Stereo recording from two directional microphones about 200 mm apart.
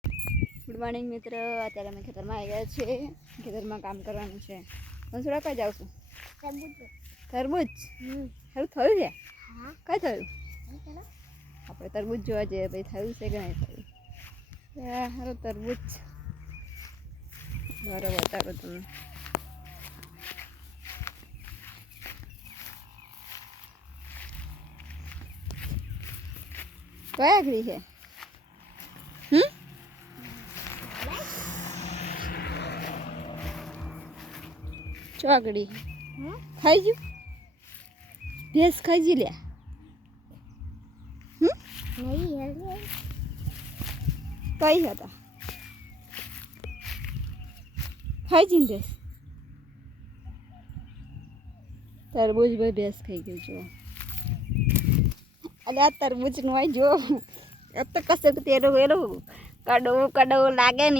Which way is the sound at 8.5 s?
10° right (ahead or behind).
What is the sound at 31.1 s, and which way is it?
Music, 40° right (ahead or behind).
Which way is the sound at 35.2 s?
30° right (ahead or behind).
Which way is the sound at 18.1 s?
5° left (ahead or behind).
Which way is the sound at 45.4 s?
5° left (ahead or behind).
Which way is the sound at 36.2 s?
25° right (ahead or behind).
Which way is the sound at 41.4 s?
15° right (ahead or behind).